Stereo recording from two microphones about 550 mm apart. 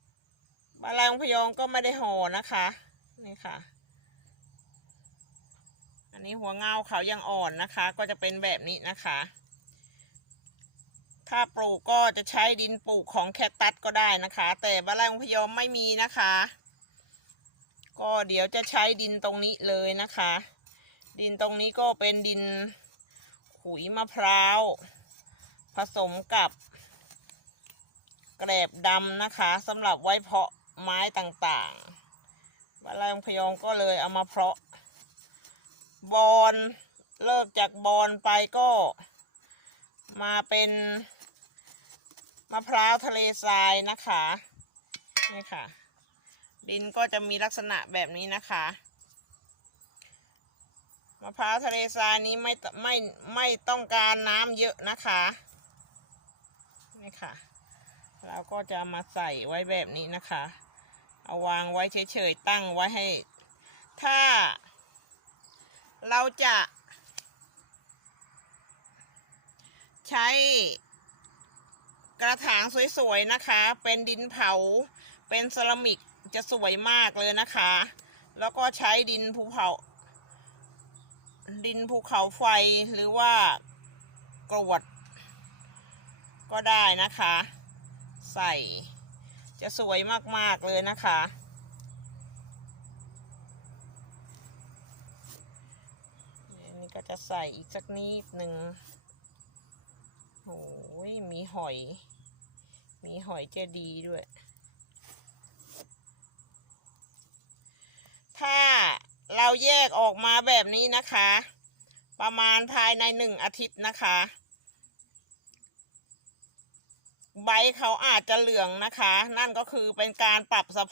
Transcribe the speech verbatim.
แมลงพยองก็ไม่ได้ห่อนะคะนี่ค่ะอันนี้หัวเงาเขายังอ่อนนะคะก็จะเป็นแบบนี้นะคะถ้าปลูกก็จะใช้ดินปลูกของแคคตัสก็ได้นะคะแต่แมลงพยองไม่มีนะคะก็เดี๋ยวจะใช้ดินตรงนี้เลยนะคะดินตรงนี้ก็เป็นดินขุยมะพร้าวผสมกับแกลบดำนะคะสำหรับไว้เพาะไม้ต่างๆแมลงพยองก็เลยเอามาเพาะบอนเลิกจากบอนไปก็มาเป็นมะพร้าวทะเลทรายนะคะนี่ค่ะดินก็จะมีลักษณะแบบนี้นะคะมะพร้าวทะเลทรายนี้ไม่ไม่ไม่ต้องการน้ำเยอะนะคะนี่ค่ะเราก็จะมาใส่ไว้แบบนี้นะคะเอาวางไว้เฉยๆตั้งไว้ให้ถ้าเราจะใช้กระถางสวยๆนะคะเป็นดินเผาเป็นเซรามิกจะสวยมากเลยนะคะแล้วก็ใช้ดินภูเขาดินภูเขาไฟหรือว่ากรวดก็ได้นะคะใส่จะสวยมากๆเลยนะคะนี่ก็จะใส่อีกสักนิดหนึ่งโอ้ยมีหอยมีหอยเจดีย์ด้วยถ้าเราแยกออกมาแบบนี้นะคะประมาณภายในหนึ่งอาทิตย์นะคะใบเขาอาจจะเหลืองนะคะนั่นก็คือเป็นการปรับส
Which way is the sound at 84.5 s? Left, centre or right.
Left.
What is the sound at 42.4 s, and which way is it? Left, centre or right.
Speech, left.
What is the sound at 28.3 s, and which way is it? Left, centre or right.
Speech, left.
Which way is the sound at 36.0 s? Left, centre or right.
Left.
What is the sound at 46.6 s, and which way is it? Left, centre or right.
Speech, left.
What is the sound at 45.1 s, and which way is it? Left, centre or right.
Cutlery, left.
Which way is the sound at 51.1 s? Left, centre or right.
Left.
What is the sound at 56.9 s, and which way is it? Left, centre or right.
Speech, left.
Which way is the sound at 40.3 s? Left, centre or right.
Left.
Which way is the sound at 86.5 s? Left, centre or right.
Left.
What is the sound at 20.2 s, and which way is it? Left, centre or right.
Speech, left.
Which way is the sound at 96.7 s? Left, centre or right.
Left.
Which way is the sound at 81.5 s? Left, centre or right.
Left.